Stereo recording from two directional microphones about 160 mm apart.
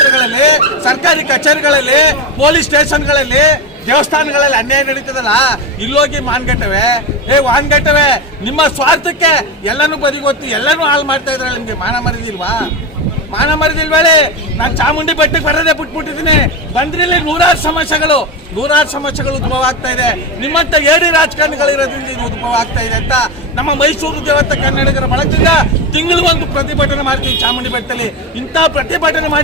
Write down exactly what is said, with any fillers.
ಸರ್ಕಾರಿ ಕಚೇರಿಗಳಲ್ಲಿ, ಪೊಲೀಸ್ ಸ್ಟೇಷನ್ಗಳಲ್ಲಿ, ದೇವಸ್ಥಾನಗಳಲ್ಲಿ ಅನ್ಯಾಯ ನಡೀತದಲ್ಲ, ಇಲ್ಲೋಗಿ ಮಾನ್ಗಟ್ಟವೆ ಏ ಮಾನ್ಗಟ್ಟವೆ ನಿಮ್ಮ ಸ್ವಾರ್ಥಕ್ಕೆ ಎಲ್ಲನೂ ಬದಿಗೊತ್ತು, ಎಲ್ಲನೂ ಹಾಳು ಮಾಡ್ತಾ ಇದ್ರಲ್ಲ. ನಿಮ್ಗೆ ಮಾನ ಮರಿದಿಲ್ವಾ? ಮಾನ ಮರಿದಿಲ್ವೇಳಿ? ನಾನು ಚಾಮುಂಡಿ ಬೆಟ್ಟಕ್ಕೆ ಬರೋದೇ ಬಿಟ್ಬಿಟ್ಟಿದ್ದೀನಿ. ಬಂದ್ರಿಲ್ಲಿ ನೂರಾರು ಸಮಸ್ಯೆಗಳು ನೂರಾರು ಸಮಸ್ಯೆಗಳು ಉದ್ಭವ ಆಗ್ತಾ ಇದೆ. ನಿಮ್ಮಂತ ಏಡಿ ರಾಜಕಾರಣಿಗಳಿರೋದ್ರಿಂದ ಇದು ಉದ್ಭವ ಆಗ್ತಾ ಇದೆ ಅಂತ ನಮ್ಮ ಮೈಸೂರು ದೇವತೆ ಕನ್ನಡಿಗರ ಬಳಗದಿಂದ ತಿಂಗಳು ಒಂದು ಪ್ರತಿಭಟನೆ ಮಾಡ್ತೀವಿ ಚಾಮುಂಡಿ ಬೆಟ್ಟದಲ್ಲಿ. ಇಂಥ ಪ್ರತಿಭಟನೆ ಮಾಡಿ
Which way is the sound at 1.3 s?
40° left (ahead or behind).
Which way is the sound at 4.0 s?
50° left (ahead or behind).